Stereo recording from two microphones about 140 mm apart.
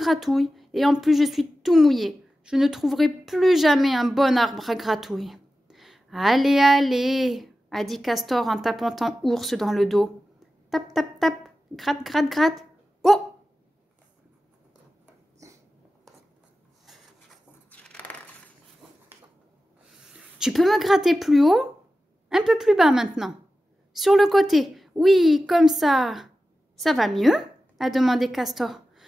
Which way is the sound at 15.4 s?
25° right (ahead or behind).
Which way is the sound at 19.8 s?
5° right (ahead or behind).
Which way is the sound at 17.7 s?
10° left (ahead or behind).